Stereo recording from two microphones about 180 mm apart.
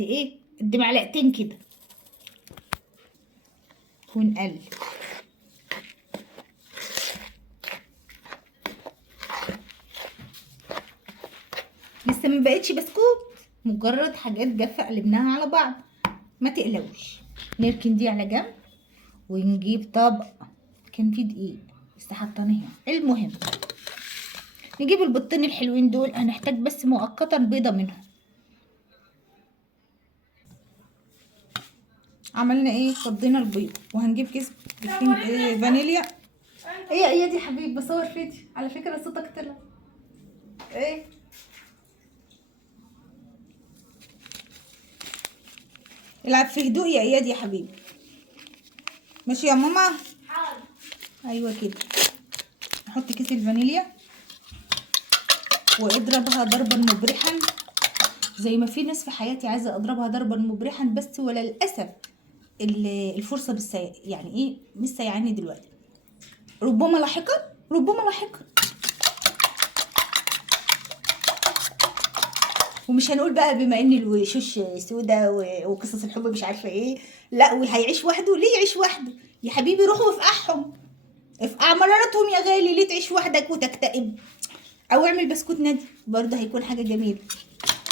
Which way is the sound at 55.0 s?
45° right (ahead or behind).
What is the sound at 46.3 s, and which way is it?
A woman's voice, 40° right (ahead or behind).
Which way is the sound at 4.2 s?
45° right (ahead or behind).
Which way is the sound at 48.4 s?
50° right (ahead or behind).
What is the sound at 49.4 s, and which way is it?
Speech, 40° right (ahead or behind).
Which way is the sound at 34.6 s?
60° right (ahead or behind).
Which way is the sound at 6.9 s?
35° right (ahead or behind).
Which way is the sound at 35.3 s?
35° right (ahead or behind).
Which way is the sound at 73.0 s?
40° right (ahead or behind).